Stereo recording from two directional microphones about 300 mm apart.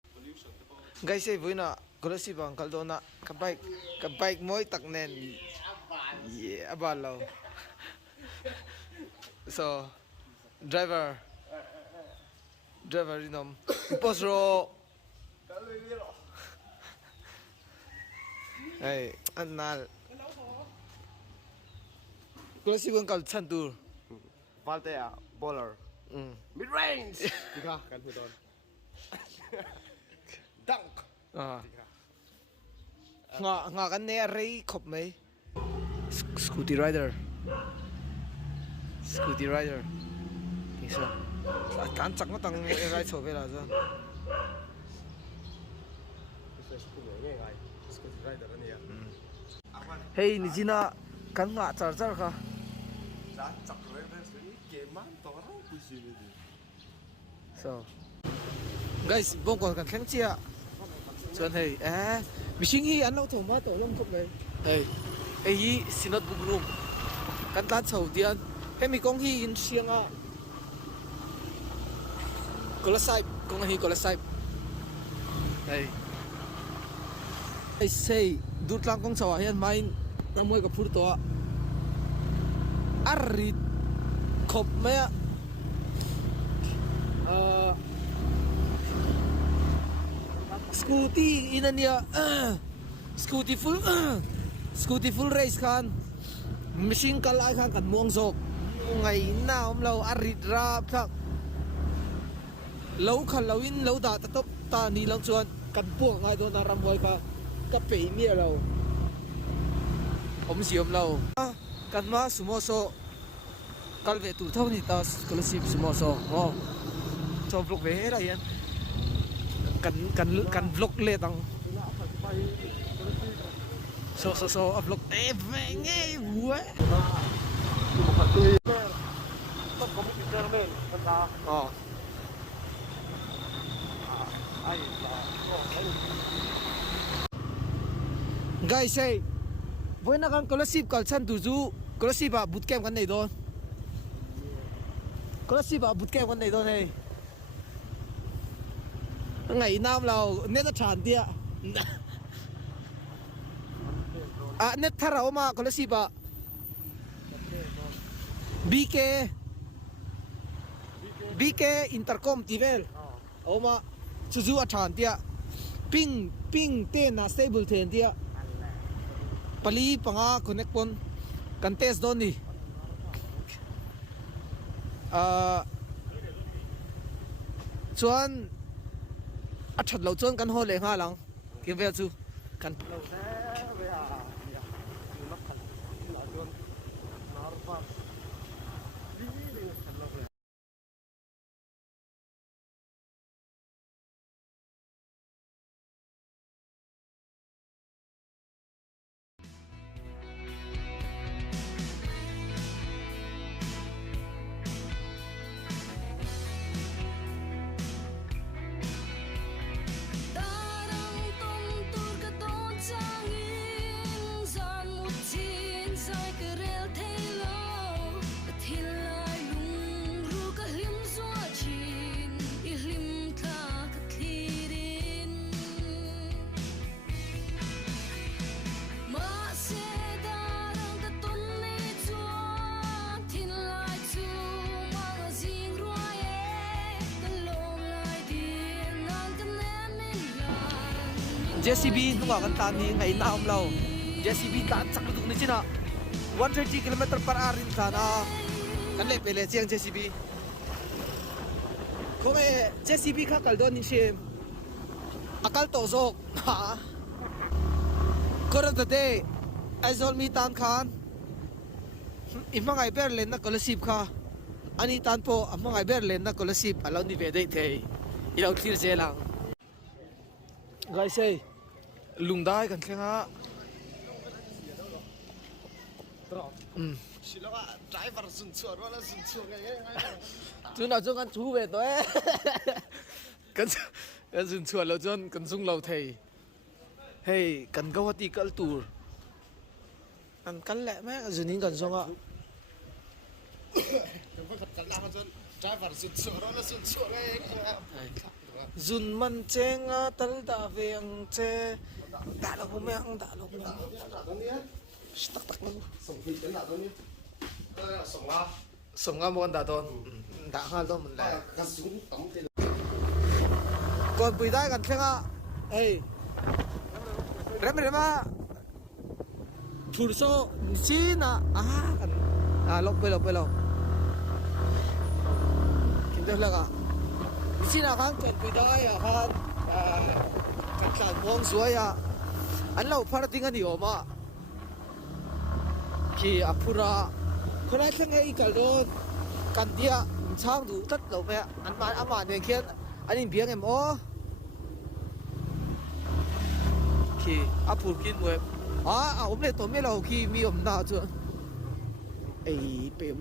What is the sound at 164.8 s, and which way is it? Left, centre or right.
Speech, centre.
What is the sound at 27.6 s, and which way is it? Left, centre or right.
Speech, centre.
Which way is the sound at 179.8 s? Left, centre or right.
Centre.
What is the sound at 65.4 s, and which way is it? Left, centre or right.
Speech, centre.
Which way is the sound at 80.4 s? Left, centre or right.
Right.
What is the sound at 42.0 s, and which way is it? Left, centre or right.
Speech, centre.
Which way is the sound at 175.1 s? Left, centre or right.
Centre.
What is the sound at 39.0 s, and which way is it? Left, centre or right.
Speech, centre.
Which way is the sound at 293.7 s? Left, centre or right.
Right.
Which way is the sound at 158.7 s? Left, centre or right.
Centre.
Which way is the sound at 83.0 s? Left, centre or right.
Centre.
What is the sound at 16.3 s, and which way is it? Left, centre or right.
Wheeze, centre.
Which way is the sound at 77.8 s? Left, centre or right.
Centre.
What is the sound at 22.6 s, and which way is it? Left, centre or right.
Speech, right.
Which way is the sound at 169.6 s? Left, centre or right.
Centre.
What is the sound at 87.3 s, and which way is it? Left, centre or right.
Speech, right.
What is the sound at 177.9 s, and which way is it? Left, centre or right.
Speech, centre.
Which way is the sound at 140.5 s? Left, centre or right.
Centre.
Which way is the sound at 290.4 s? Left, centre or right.
Centre.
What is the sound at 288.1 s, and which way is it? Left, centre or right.
Speech, centre.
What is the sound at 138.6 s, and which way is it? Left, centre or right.
Speech, centre.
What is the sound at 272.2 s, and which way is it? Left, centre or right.
Speech, centre.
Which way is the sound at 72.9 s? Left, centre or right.
Right.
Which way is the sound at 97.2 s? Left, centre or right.
Right.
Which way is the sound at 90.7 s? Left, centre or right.
Right.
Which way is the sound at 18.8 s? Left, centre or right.
Centre.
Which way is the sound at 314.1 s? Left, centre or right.
Centre.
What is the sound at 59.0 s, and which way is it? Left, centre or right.
Speech, right.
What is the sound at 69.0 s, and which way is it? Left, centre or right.
Speech, centre.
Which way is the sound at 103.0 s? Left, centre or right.
Centre.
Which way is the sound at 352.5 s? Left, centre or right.
Centre.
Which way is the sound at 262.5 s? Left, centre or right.
Centre.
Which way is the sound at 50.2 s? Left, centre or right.
Centre.